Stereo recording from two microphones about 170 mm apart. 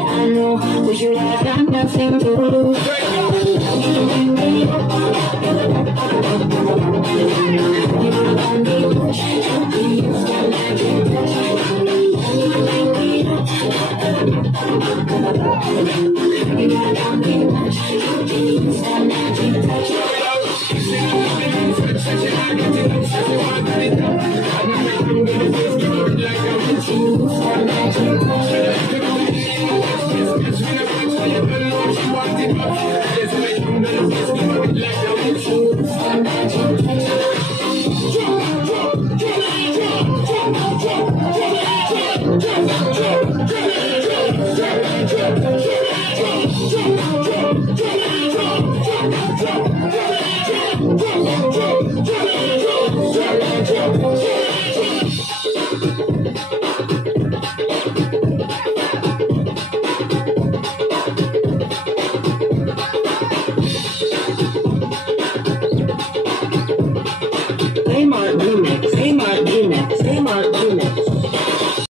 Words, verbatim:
I know what you like, got nothing to lose. Remix, Remix, Remix, Remix.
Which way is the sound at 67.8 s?
40° right (ahead or behind).